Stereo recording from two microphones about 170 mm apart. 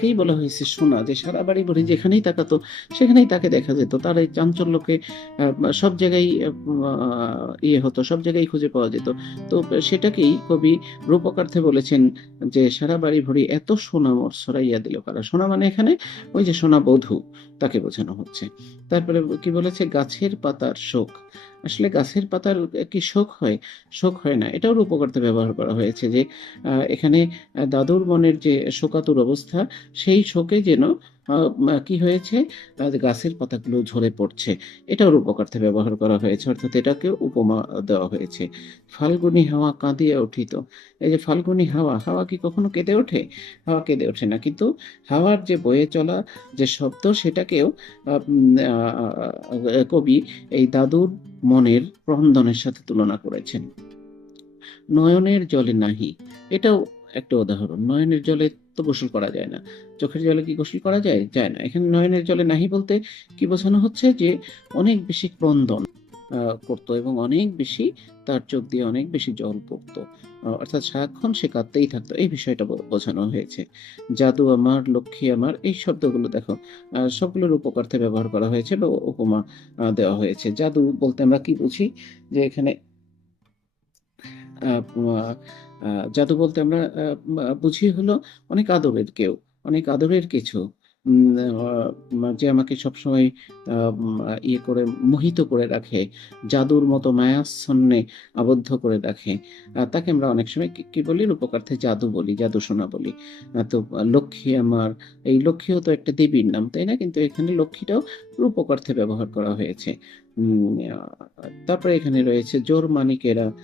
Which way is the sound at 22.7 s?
25° left (ahead or behind).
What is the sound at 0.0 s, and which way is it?
Speech, 40° left (ahead or behind).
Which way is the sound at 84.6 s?
40° left (ahead or behind).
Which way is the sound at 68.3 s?
35° left (ahead or behind).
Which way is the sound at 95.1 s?
25° left (ahead or behind).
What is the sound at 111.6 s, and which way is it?
Speech, 30° left (ahead or behind).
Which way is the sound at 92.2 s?
30° left (ahead or behind).